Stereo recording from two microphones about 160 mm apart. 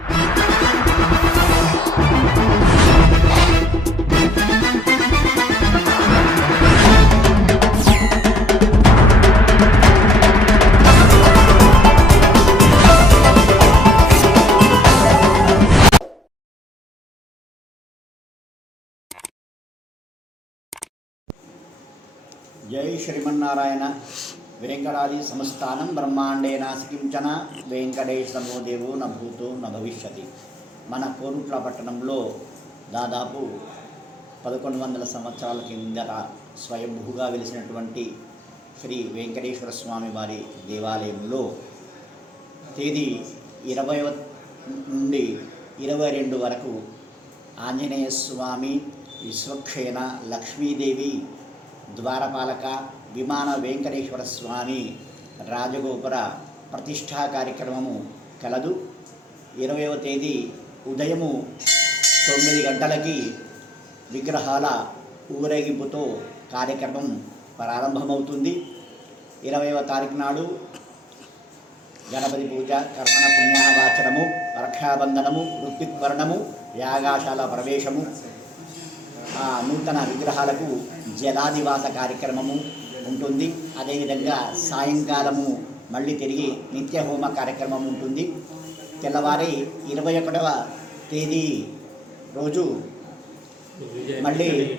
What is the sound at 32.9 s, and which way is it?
A man's voice, 5° right (ahead or behind).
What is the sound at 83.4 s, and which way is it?
A man's voice, 5° right (ahead or behind).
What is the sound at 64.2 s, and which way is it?
A man's voice, 10° right (ahead or behind).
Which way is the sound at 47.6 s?
10° right (ahead or behind).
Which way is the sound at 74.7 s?
5° right (ahead or behind).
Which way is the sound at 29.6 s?
10° right (ahead or behind).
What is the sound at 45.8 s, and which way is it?
A man's voice, 10° right (ahead or behind).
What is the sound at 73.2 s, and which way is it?
Speech, 25° right (ahead or behind).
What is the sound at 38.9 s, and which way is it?
A man's voice, 5° right (ahead or behind).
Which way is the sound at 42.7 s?
10° right (ahead or behind).